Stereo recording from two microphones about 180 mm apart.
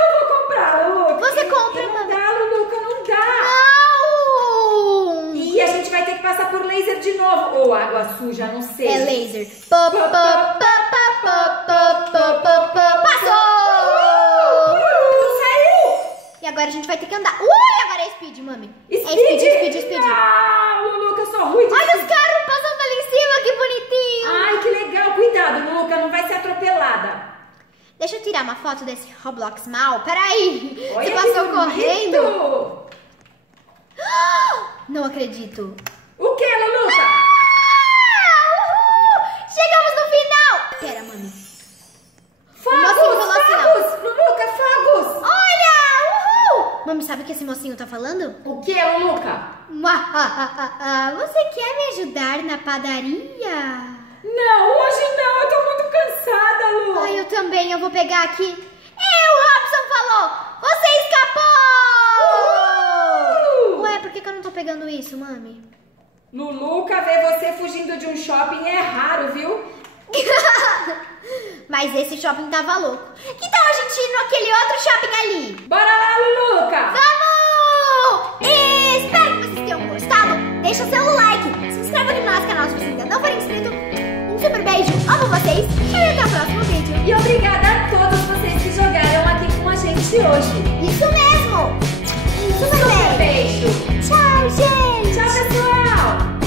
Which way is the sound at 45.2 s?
10° left (ahead or behind).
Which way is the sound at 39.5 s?
10° left (ahead or behind).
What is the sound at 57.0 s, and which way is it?
A child's voice, 5° left (ahead or behind).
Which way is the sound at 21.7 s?
5° left (ahead or behind).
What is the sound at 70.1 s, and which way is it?
A woman's voice, 10° left (ahead or behind).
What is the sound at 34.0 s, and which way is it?
Speech, 5° left (ahead or behind).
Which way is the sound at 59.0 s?
10° left (ahead or behind).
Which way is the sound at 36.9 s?
5° left (ahead or behind).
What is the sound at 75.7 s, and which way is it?
Speech, 60° left (ahead or behind).